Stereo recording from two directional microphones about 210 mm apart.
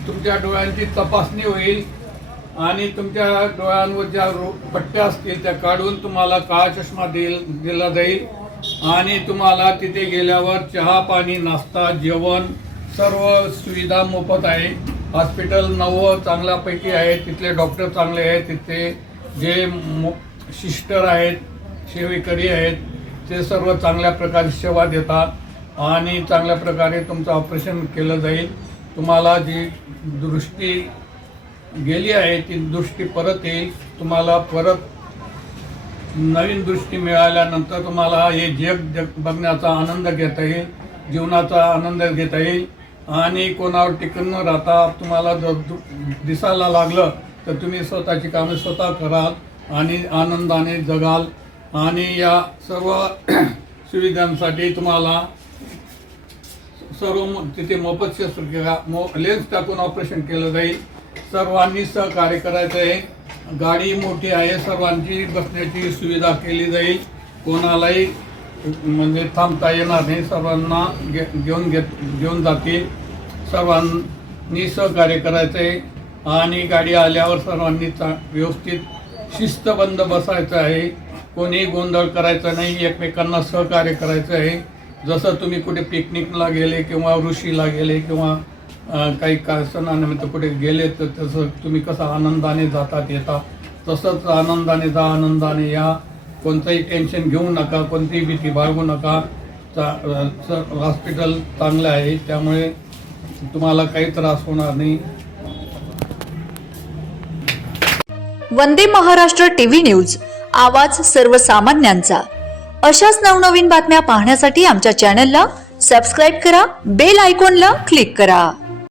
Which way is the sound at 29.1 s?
5° right (ahead or behind).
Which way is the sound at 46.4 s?
Centre (ahead or behind).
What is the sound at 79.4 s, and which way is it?
A man's voice, centre (ahead or behind).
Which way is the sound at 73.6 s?
10° right (ahead or behind).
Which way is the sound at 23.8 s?
5° right (ahead or behind).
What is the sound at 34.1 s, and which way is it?
A man's voice, 5° right (ahead or behind).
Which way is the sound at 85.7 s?
Centre (ahead or behind).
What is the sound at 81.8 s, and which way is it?
A man's voice, 5° right (ahead or behind).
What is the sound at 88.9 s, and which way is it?
A man's voice, 5° right (ahead or behind).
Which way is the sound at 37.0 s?
5° right (ahead or behind).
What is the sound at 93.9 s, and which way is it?
A man's voice, 10° right (ahead or behind).